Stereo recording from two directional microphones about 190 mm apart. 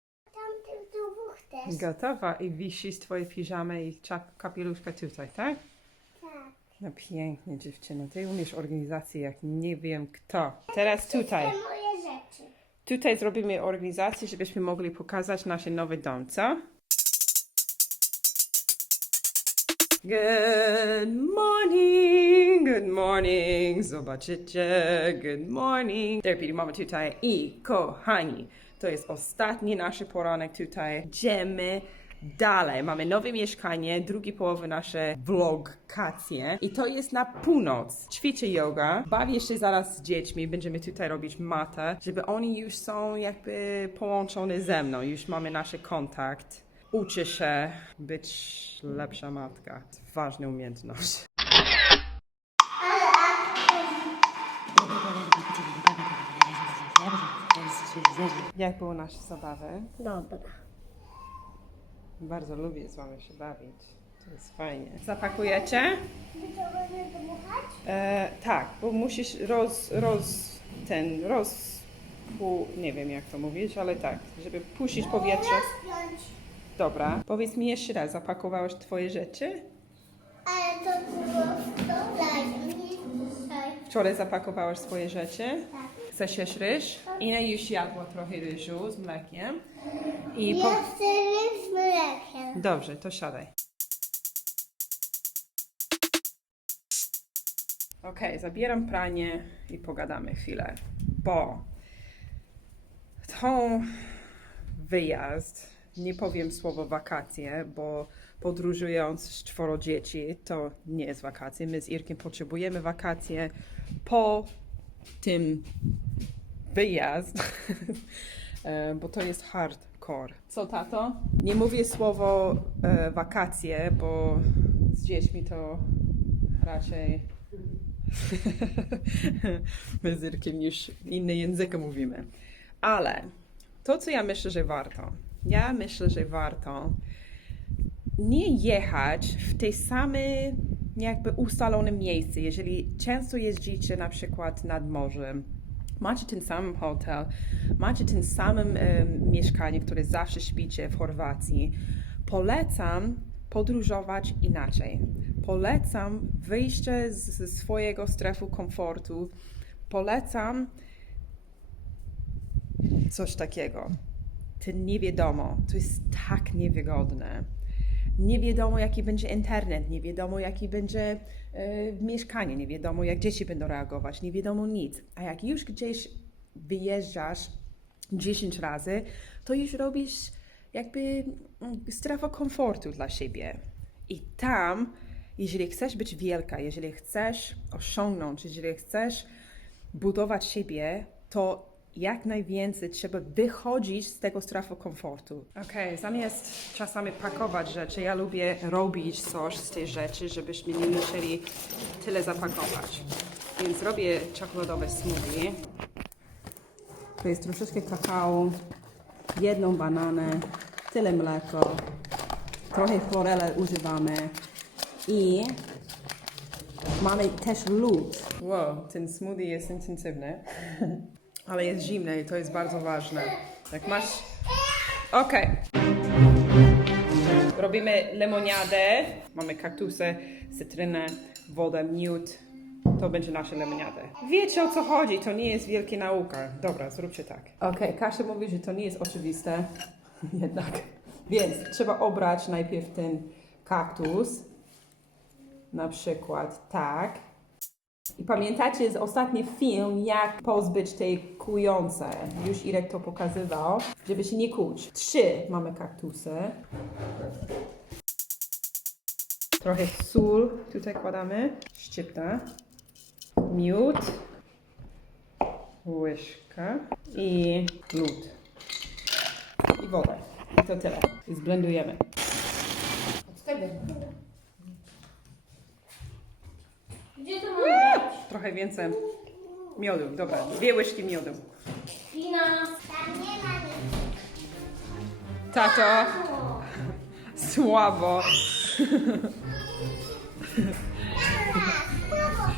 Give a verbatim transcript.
też. Gotowa. I wisi z twojej piżamy i kapeluszka tutaj, tak? Tak. No pięknie, dziewczyno. Ty umiesz organizację jak nie wiem kto. Teraz tutaj. To moje rzeczy. Tutaj zrobimy organizację, żebyśmy mogli pokazać nasz nowy dom, co? Good morning, good morning, zobaczycie, good morning. Derpity mamy tutaj i kochani, to jest ostatni nasz poranek tutaj. Idziemy dalej. Mamy nowe mieszkanie, drugi połowy nasze vlogkacje i to jest na północ. Ćwiczę yoga, bawię się zaraz z dziećmi, będziemy tutaj robić matę, żeby oni już są jakby połączone ze mną, już mamy nasz kontakt. Uczę się być lepsza matka. To ważna umiejętność. Jak było nasze zabawy? Dobra. Bardzo lubię z wami się bawić. To jest fajnie. Zapakujecie? E, tak, bo musisz roz, roz, ten, roz, pół, nie wiem jak to mówić, ale tak, żeby puścić powietrze. Dobra, powiedz mi jeszcze raz, zapakowałeś twoje rzeczy? Ale to było wczoraj, nie dzisiaj. Wczoraj zapakowałeś swoje rzeczy? Tak. Chcesz jeść ryż? Ina już jadła trochę ryżu z mlekiem. I ja po... chcę ryż z mlekiem. Dobrze, to siadaj. Okej, okay, zabieram pranie i pogadamy chwilę, bo tą wyjazd, nie powiem słowo wakacje, bo podróżując z czworo dzieci, to nie jest wakacje. My z Irkiem potrzebujemy wakacje po tym wyjazd, bo to jest hardcore. Co, tato? Nie mówię słowo e, wakacje, bo z dziećmi to raczej my z Irkiem już inne języki mówimy. Ale to, co ja myślę, że warto. Ja myślę, że warto nie jechać w tej samej jakby ustalone miejsce. Jeżeli często jeździcie na przykład nad morzem, macie ten sam hotel, macie ten samym um, mieszkanie, które zawsze śpicie w Chorwacji, polecam podróżować inaczej. Polecam wyjście ze swojego strefy komfortu. Polecam coś takiego. To nie wiadomo, to jest tak niewygodne. Nie wiadomo, jaki będzie internet, nie wiadomo, jaki będzie e, mieszkanie, nie wiadomo, jak dzieci będą reagować, nie wiadomo nic. A jak już gdzieś wyjeżdżasz dziesięć razy, to już robisz jakby strefę komfortu dla siebie. I tam, jeżeli chcesz być wielka, jeżeli chcesz osiągnąć, jeżeli chcesz budować siebie, to jak najwięcej trzeba wychodzić z tego strefy komfortu. Okej, okay, zamiast czasami pakować rzeczy, ja lubię robić coś z tej rzeczy, żebyśmy nie musieli tyle zapakować. Więc robię czekoladowe smoothie. To jest troszeczkę kakao, jedną bananę, tyle mleko, trochę chlorele używamy i mamy też lód. Wow, ten smoothie jest intensywny. Ale jest zimne i to jest bardzo ważne. Jak masz... Okej. Okay. Robimy lemoniadę. Mamy kaktusy, cytrynę, wodę, miód. To będzie nasza lemoniada. Wiecie, o co chodzi, to nie jest wielka nauka. Dobra, zróbcie tak. Okej, okay, Kasia mówi, że to nie jest oczywiste. Jednak. Więc trzeba obrać najpierw ten kaktus. Na przykład tak. I pamiętacie z ostatni film, jak pozbyć tej kującej. Już Irek to pokazywał, żeby się nie kłuć. Trzy mamy kaktusy. Trochę sól tutaj kładamy. Szczypta. Miód. Łyżka. I lód. I wodę. I to tyle. I zblendujemy. Od tego. Gdzie to mamy dać? Trochę więcej miodu. Dobra, dwie łyżki miodu. Ina. Tam nie ma nic. Tato. Słabo.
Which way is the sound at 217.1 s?
15° left (ahead or behind).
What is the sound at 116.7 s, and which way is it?
Speech, 5° left (ahead or behind).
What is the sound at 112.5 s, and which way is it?
Speech, centre (ahead or behind).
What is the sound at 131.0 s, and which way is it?
Speech, 10° left (ahead or behind).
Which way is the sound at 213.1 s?
25° left (ahead or behind).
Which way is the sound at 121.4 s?
20° right (ahead or behind).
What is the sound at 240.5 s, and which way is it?
Speech, centre (ahead or behind).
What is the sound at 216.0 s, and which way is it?
Horse, 20° left (ahead or behind).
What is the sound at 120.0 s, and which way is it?
Speech, 5° left (ahead or behind).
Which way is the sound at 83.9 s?
Centre (ahead or behind).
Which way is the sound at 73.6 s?
Centre (ahead or behind).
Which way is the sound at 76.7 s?
Centre (ahead or behind).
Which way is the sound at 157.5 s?
10° left (ahead or behind).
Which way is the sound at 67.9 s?
Centre (ahead or behind).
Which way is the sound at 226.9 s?
Centre (ahead or behind).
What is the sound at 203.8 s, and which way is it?
A woman's voice, 5° right (ahead or behind).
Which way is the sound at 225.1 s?
Centre (ahead or behind).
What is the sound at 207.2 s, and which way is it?
A woman's voice, 10° left (ahead or behind).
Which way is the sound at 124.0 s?
Centre (ahead or behind).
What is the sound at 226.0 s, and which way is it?
Music, centre (ahead or behind).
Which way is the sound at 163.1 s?
Centre (ahead or behind).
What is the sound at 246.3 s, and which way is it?
Speech, centre (ahead or behind).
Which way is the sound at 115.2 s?
55° left (ahead or behind).